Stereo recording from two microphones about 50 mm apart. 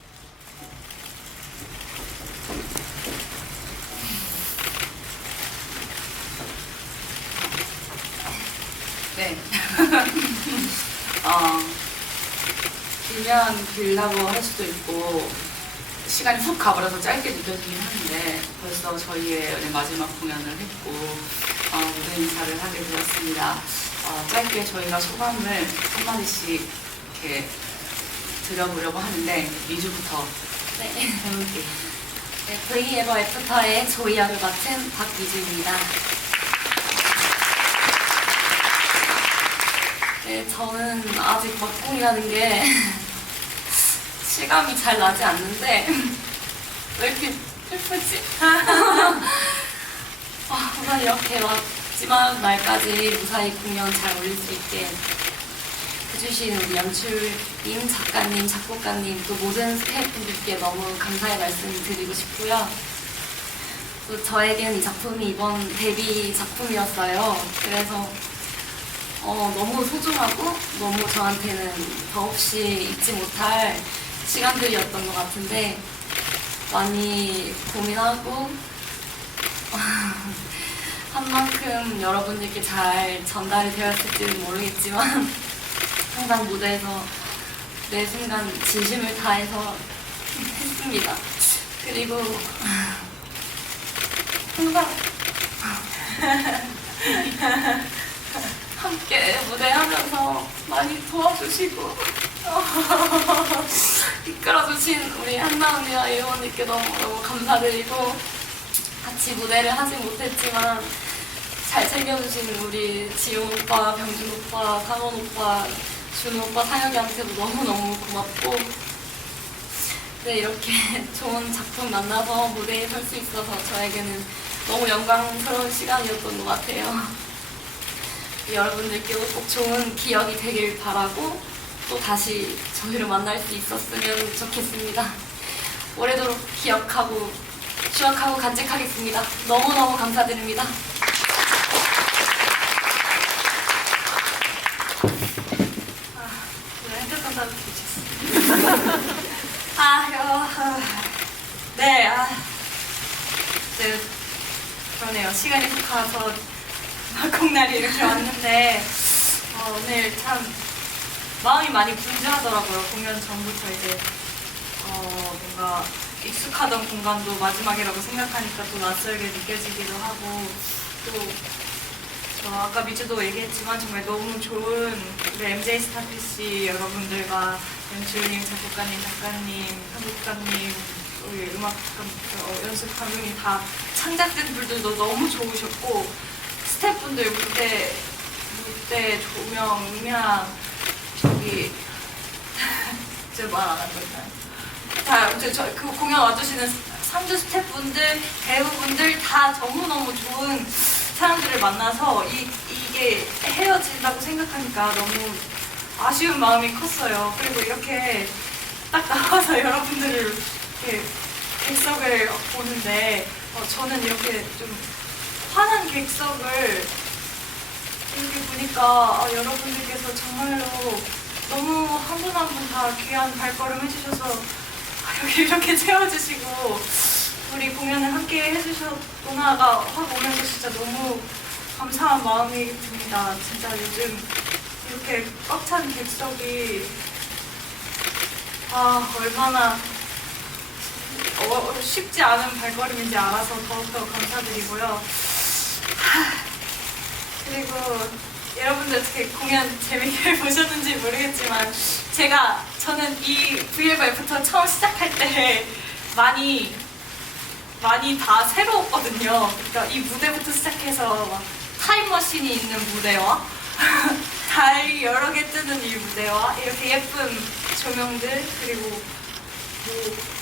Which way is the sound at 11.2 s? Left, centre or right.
Centre.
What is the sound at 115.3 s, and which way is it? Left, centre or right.
Speech, centre.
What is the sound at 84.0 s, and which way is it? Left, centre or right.
Speech, right.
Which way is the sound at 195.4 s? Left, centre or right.
Centre.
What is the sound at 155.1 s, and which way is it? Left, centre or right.
A woman's voice, centre.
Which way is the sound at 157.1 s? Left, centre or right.
Centre.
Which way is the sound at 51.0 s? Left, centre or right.
Right.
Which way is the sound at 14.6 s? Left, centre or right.
Centre.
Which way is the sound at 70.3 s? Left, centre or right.
Centre.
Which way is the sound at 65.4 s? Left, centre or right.
Centre.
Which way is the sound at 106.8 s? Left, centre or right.
Right.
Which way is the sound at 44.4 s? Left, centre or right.
Centre.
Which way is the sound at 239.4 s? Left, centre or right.
Centre.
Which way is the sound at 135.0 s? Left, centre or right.
Centre.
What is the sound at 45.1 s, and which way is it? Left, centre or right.
Speech, centre.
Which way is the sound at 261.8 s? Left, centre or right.
Centre.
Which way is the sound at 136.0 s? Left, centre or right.
Centre.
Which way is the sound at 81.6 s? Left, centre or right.
Centre.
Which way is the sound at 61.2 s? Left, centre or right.
Centre.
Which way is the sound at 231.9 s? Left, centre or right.
Centre.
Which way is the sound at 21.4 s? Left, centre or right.
Right.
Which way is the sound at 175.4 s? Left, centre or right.
Centre.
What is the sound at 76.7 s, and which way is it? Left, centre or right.
A woman's voice, centre.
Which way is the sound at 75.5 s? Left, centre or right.
Centre.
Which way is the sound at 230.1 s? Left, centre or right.
Right.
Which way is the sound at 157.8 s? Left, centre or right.
Centre.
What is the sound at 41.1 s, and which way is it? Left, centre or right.
Speech, right.